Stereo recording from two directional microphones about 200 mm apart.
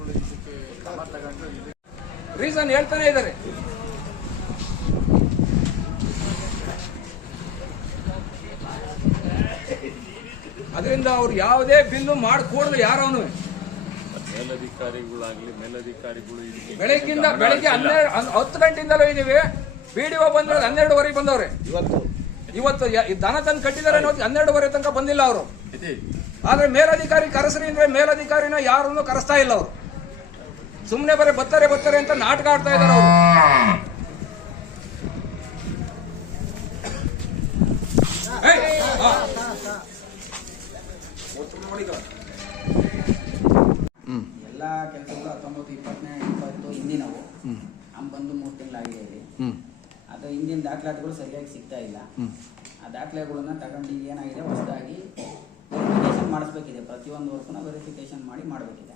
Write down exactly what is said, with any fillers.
Reason ಹೇಳ್ತಾನೆ ಇದ್ದಾರೆ. ಅದರಿಂದ ಅವ್ರು ಯಾವುದೇ ಬಿಲ್ಲು ಮಾಡಿಕೊಡ್ಲು ಯಾರವನು ಮೇಲಧಿಕಾರಿಗಳಾಗ್ಲಿ ಮೇಲಧಿಕಾರಿಗಳು ಬೆಳಗ್ಗಿಂದ ಬೆಳಗ್ಗೆ ಹನ್ನೆರಡು ಹತ್ತು ಗಂಟೆಯಿಂದಲೂ ಇದೀವಿ. ಬಿಡಿಒ ಬಂದ್ರೆ ಹನ್ನೆರಡುವರೆಗೆ ಬಂದವ್ರೆ. ಇವತ್ತು ಇವತ್ತು ದನ ತಂದು ಕಟ್ಟಿದ್ದಾರೆ ಅನ್ನೋದು ಹನ್ನೆರಡುವರೆ ತನಕ ಬಂದಿಲ್ಲ ಅವರು. ಆದ್ರೆ ಮೇಲಧಿಕಾರಿ ಕರೆಸ್ರಿ ಅಂದ್ರೆ ಮೇಲಧಿಕಾರಿನ ಯಾರನ್ನು ಕರೆಸ್ತಾ ಇಲ್ಲ ಅವರು. ಸುಮ್ಮನೆ ಬರೀ ಬರ್ತಾರೆ ಬರ್ತಾರೆ ಅಂತ ನಾಟಕ ಆಡ್ತಾ ಇದ್ದಾರೆ ಅವರು. ಎಲ್ಲ ಕೆಲಸಗಳು ಹತ್ತೊಂಬತ್ತು ಇಪ್ಪತ್ತನೇ ಇಪ್ಪತ್ತು ಹಿಂದಿನವು ನಮ್ಮ ಬಂದು ಮೂರು ತಿಂಗಳಾಗಿದೆ ಇಲ್ಲಿ. ಅದು ಹಿಂದಿನ ದಾಖಲಾತಿಗಳು ಸರಿಯಾಗಿ ಸಿಗ್ತಾ ಇಲ್ಲ. ಆ ದಾಖಲೆಗಳನ್ನ ತಗೊಂಡು ಏನಾಗಿದೆ ಹೊಸದಾಗಿ ವೆರಿಫಿಕೇಶನ್ ಮಾಡಿಸ್ಬೇಕಿದೆ. ಪ್ರತಿಯೊಂದು ವರ್ಕ್ನ ವೆರಿಫಿಕೇಶನ್ ಮಾಡಿ ಮಾಡಬೇಕಿದೆ.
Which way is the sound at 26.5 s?
Centre (ahead or behind).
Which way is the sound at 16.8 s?
25° left (ahead or behind).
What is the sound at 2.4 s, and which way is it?
A man's voice, 10° left (ahead or behind).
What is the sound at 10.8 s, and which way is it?
A man's voice, 40° left (ahead or behind).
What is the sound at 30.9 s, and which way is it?
A man's voice, 5° right (ahead or behind).